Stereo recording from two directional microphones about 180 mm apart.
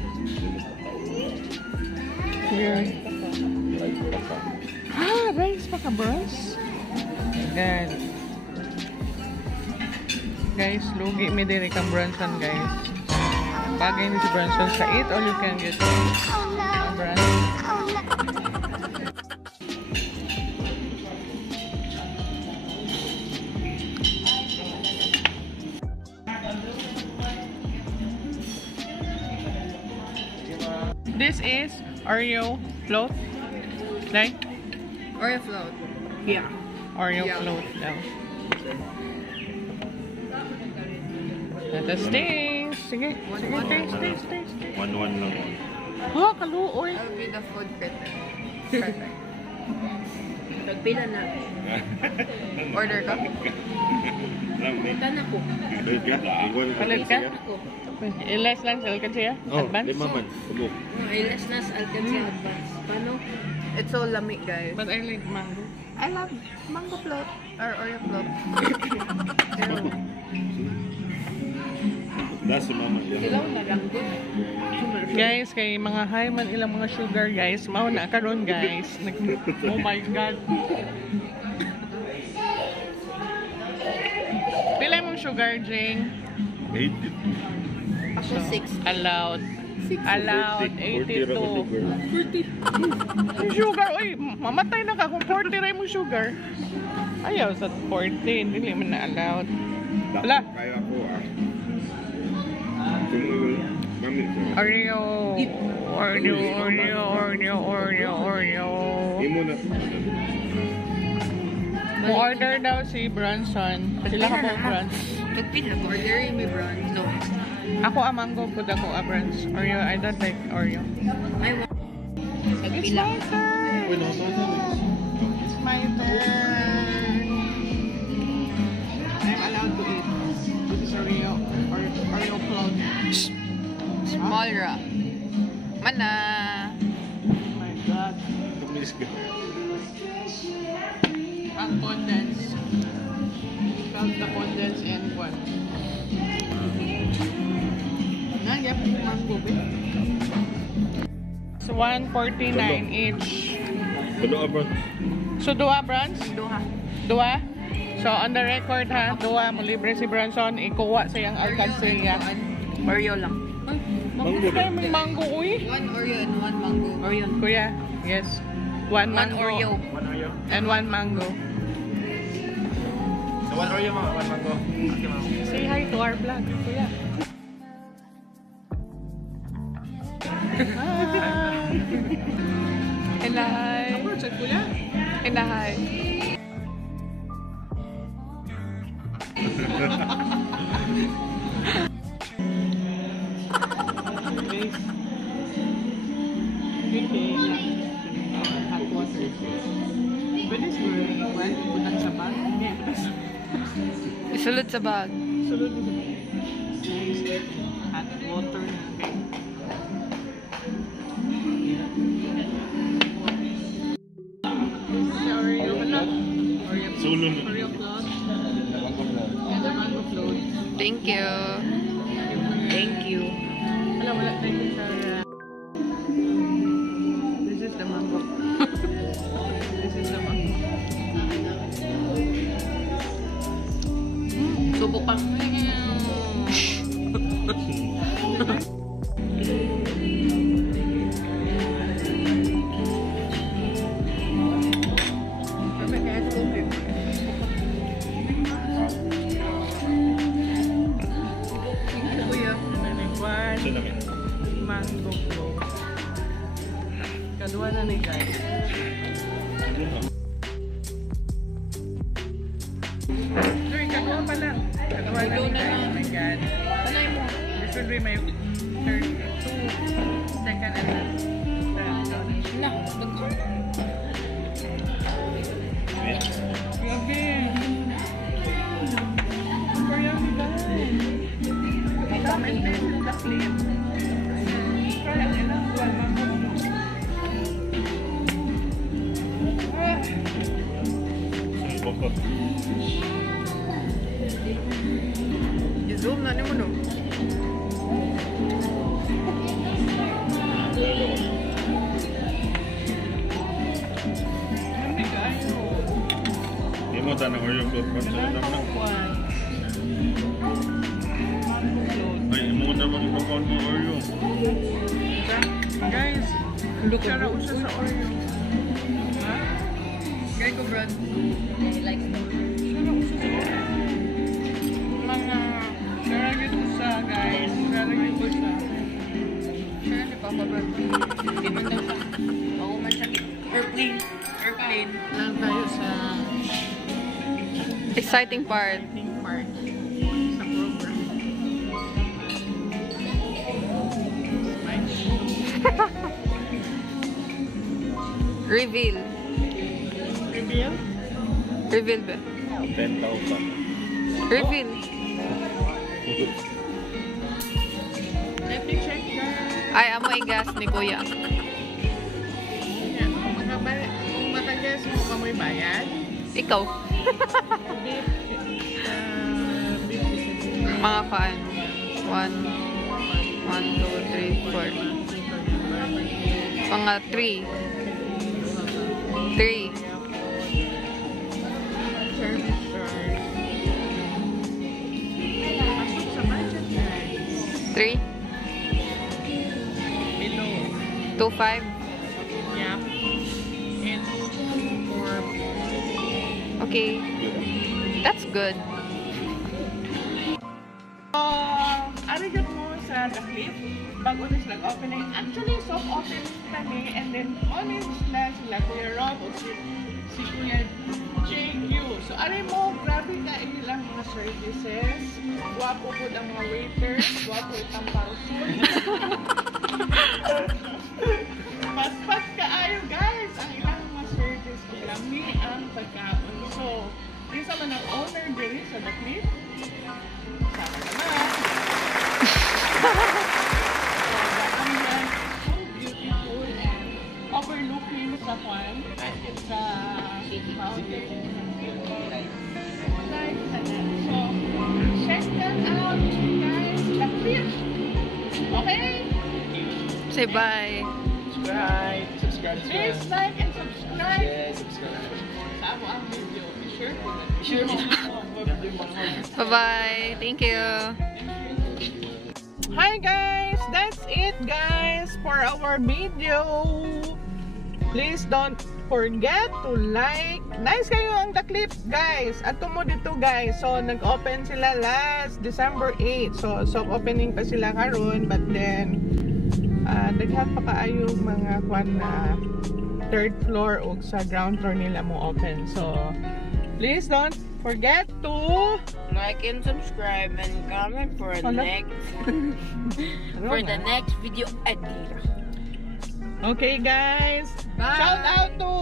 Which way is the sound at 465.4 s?
Centre (ahead or behind).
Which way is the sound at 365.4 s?
Centre (ahead or behind).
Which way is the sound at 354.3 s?
5° right (ahead or behind).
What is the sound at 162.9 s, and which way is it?
Speech, 5° left (ahead or behind).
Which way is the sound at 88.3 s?
Centre (ahead or behind).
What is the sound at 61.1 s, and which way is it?
A woman's voice, 65° right (ahead or behind).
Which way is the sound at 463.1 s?
5° right (ahead or behind).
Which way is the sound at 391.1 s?
5° left (ahead or behind).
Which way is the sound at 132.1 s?
15° left (ahead or behind).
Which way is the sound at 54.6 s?
45° right (ahead or behind).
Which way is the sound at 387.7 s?
5° left (ahead or behind).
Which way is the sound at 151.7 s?
5° left (ahead or behind).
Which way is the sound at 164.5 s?
15° right (ahead or behind).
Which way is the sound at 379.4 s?
5° left (ahead or behind).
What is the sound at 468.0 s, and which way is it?
Speech, centre (ahead or behind).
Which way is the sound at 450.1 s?
Centre (ahead or behind).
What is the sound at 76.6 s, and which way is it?
Speech, 25° left (ahead or behind).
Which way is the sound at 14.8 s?
15° left (ahead or behind).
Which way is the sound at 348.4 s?
5° right (ahead or behind).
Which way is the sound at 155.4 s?
Centre (ahead or behind).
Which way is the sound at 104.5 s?
15° left (ahead or behind).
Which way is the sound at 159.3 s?
20° left (ahead or behind).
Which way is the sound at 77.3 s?
10° left (ahead or behind).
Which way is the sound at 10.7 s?
10° left (ahead or behind).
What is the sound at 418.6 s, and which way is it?
Music, centre (ahead or behind).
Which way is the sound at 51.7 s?
40° right (ahead or behind).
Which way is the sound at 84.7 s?
Centre (ahead or behind).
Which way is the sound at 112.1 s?
15° left (ahead or behind).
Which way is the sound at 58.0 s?
5° left (ahead or behind).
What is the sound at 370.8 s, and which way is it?
Speech, 5° left (ahead or behind).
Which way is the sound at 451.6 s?
5° right (ahead or behind).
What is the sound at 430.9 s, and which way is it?
Applause, centre (ahead or behind).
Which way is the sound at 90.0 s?
10° left (ahead or behind).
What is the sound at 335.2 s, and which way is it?
Speech, 5° right (ahead or behind).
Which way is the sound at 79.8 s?
5° right (ahead or behind).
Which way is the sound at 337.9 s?
Centre (ahead or behind).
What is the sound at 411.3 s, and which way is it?
Speech, 25° left (ahead or behind).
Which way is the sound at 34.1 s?
Centre (ahead or behind).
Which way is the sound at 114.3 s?
15° left (ahead or behind).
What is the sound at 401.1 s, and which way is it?
Music, 15° left (ahead or behind).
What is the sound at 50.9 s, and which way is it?
Speech, 60° right (ahead or behind).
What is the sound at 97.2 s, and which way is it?
Speech, centre (ahead or behind).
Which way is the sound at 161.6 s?
20° right (ahead or behind).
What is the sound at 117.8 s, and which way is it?
Speech, 10° left (ahead or behind).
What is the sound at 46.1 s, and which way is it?
Speech, 25° left (ahead or behind).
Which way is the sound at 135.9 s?
Centre (ahead or behind).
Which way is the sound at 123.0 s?
15° left (ahead or behind).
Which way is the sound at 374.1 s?
Centre (ahead or behind).